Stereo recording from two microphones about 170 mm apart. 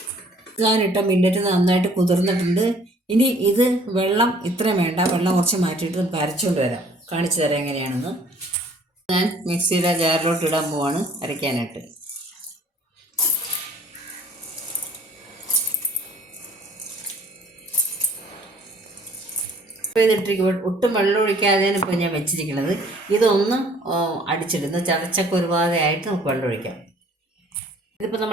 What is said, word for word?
ഞാനിട്ട millet നന്നായിട്ട് കുതിർന്നിട്ടുണ്ട്. ഇനി ഇത് വെള്ളം ഇത്രയും വേണ്ട, വെള്ളം കുറച്ച് മാറ്റിയിട്ട് നമുക്ക് അരച്ചുകൊണ്ട് വരാം. കാണിച്ചു തരാം എങ്ങനെയാണെന്ന്. ഞാൻ മിക്സിയുടെ ജാറിലോട്ട് ഇടാൻ പോവാണ് അരയ്ക്കാനായിട്ട്. ചെയ്തിട്ടിരിക്കുമ്പോൾ ഒട്ടും വെള്ളം ഒഴിക്കാതെയാണ് ഇപ്പോൾ ഞാൻ വെച്ചിരിക്കുന്നത്. ഇതൊന്ന് അടിച്ചിടുന്നു ചതച്ചൊക്കെ ഒരുപാട് ആയിട്ട് നമുക്ക് വെള്ളം ഒഴിക്കാം. ഇതിപ്പോൾ നമ്മൾ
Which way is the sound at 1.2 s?
35° right (ahead or behind).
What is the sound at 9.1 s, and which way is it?
Speech, 30° right (ahead or behind).